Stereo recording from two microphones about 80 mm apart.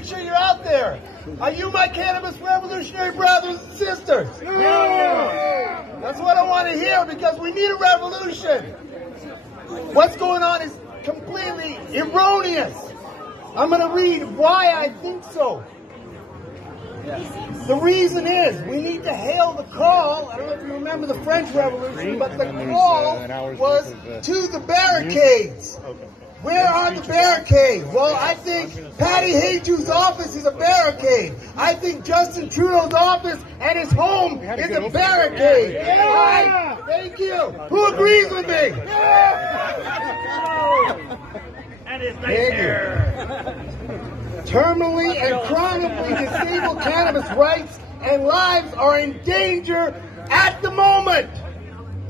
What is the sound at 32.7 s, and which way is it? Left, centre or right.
Speech, right.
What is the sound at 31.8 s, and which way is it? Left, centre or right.
Speech, centre.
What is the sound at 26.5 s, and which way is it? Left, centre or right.
A man's voice, right.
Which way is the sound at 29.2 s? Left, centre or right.
Right.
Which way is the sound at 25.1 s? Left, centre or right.
Right.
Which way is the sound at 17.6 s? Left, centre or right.
Right.